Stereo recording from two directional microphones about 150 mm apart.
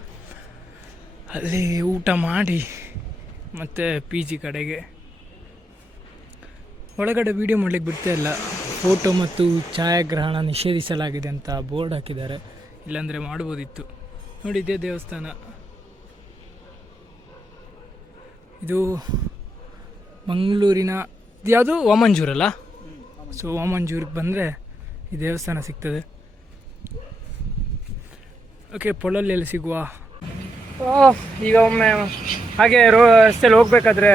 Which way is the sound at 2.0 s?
10° right (ahead or behind).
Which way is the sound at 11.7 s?
40° right (ahead or behind).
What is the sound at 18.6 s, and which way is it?
Speech, 15° right (ahead or behind).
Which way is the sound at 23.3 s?
20° right (ahead or behind).